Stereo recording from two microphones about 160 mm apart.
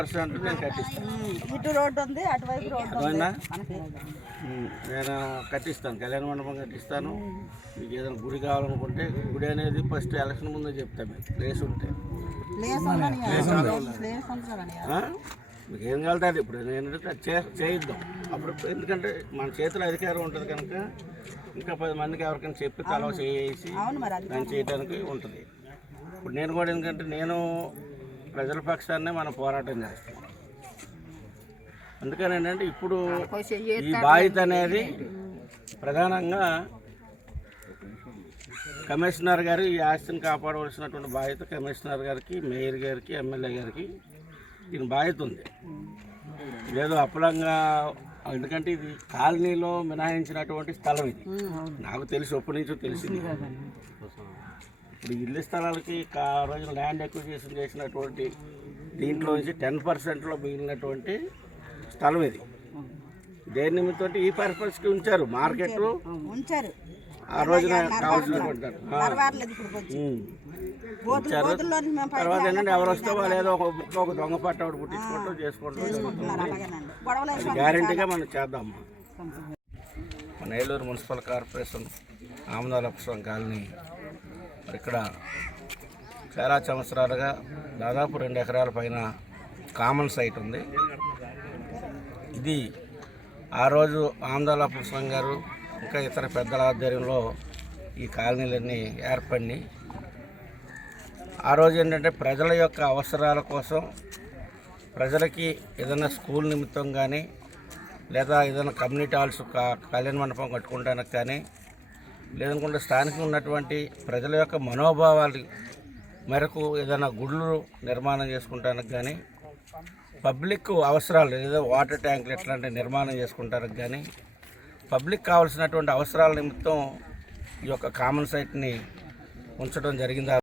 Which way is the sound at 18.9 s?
Centre (ahead or behind).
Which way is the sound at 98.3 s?
10° left (ahead or behind).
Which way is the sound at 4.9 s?
Centre (ahead or behind).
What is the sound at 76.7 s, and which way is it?
Speech, 20° left (ahead or behind).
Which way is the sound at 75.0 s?
20° left (ahead or behind).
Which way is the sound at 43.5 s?
5° left (ahead or behind).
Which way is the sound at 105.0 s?
Centre (ahead or behind).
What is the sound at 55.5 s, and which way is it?
Speech, centre (ahead or behind).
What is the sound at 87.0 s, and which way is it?
A man's voice, centre (ahead or behind).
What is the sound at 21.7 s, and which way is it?
Speech, 5° right (ahead or behind).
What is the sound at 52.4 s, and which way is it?
Speech, centre (ahead or behind).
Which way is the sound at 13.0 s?
Centre (ahead or behind).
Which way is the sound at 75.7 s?
20° left (ahead or behind).